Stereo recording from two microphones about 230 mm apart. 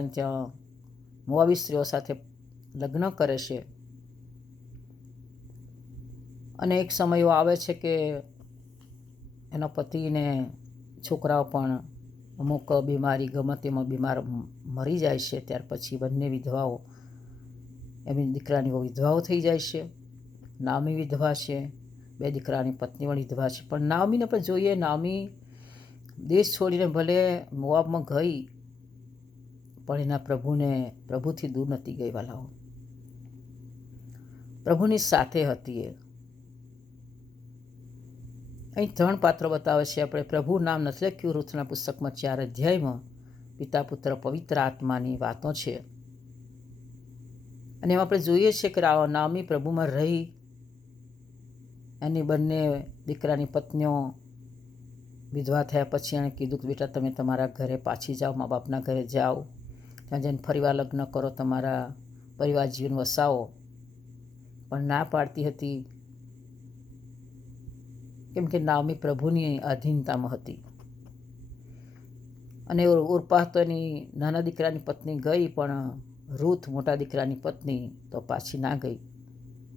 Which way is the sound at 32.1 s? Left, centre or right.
Centre.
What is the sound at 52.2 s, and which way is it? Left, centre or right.
Speech, centre.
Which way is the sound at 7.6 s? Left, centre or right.
Centre.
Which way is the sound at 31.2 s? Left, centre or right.
Centre.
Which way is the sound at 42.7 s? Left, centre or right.
Centre.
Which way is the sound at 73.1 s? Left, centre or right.
Centre.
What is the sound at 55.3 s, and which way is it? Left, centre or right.
Speech, centre.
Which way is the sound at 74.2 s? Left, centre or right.
Centre.